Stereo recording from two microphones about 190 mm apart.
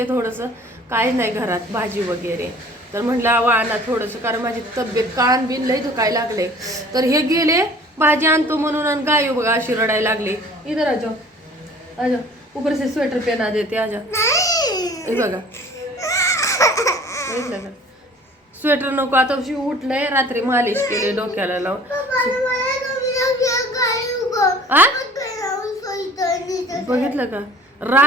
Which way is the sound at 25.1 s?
15° left (ahead or behind).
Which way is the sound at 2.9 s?
15° right (ahead or behind).